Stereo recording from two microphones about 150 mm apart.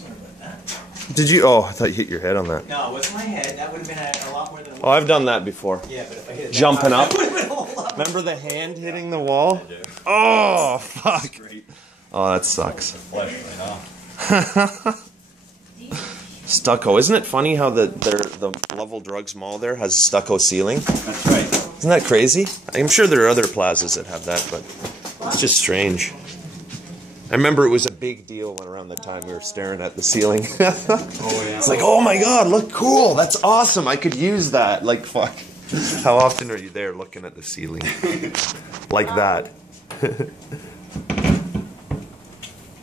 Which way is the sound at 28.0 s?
20° right (ahead or behind).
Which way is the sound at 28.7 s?
30° right (ahead or behind).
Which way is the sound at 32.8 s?
25° left (ahead or behind).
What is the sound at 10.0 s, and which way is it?
Speech, 5° right (ahead or behind).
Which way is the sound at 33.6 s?
10° left (ahead or behind).